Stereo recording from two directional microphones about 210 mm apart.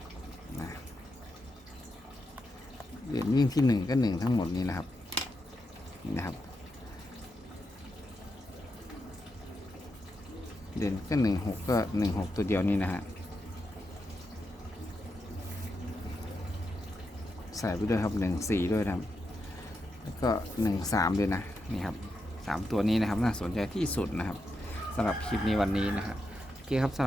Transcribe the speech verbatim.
นะเด่นวิ่งที่หนึ่งก็หนึ่งทั้งหมดนี้นะครับนี่นะครับเด่นก็หนึ่งหกก็หนึ่งหกตัวเดียวนี่นะฮะใส่ไปด้วยครับหนึ่งสี่ด้วยนะครับแล้วก็หนึ่งสามด้วยนะนี่ครับสามตัวนี้นะครับน่าสนใจที่สุดนะครับสำหรับคลิปนี้วันนี้นะครับโอเคครับ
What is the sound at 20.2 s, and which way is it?
Speech, 20° left (ahead or behind).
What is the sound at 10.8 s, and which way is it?
Speech, 15° left (ahead or behind).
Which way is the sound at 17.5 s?
15° left (ahead or behind).